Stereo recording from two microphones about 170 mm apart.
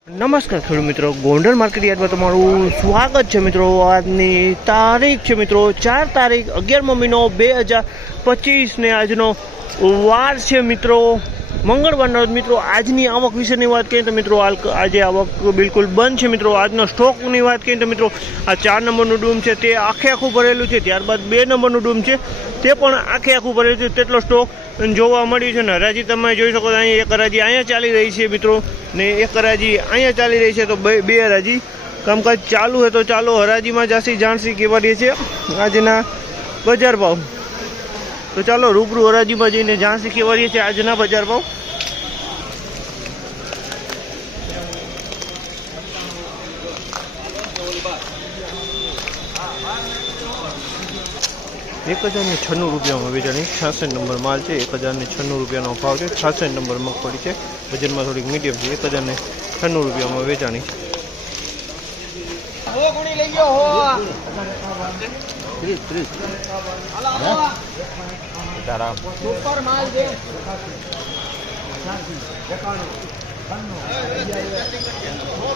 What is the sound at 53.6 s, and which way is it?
Speech, 5° right (ahead or behind).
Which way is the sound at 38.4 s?
15° right (ahead or behind).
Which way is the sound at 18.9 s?
5° right (ahead or behind).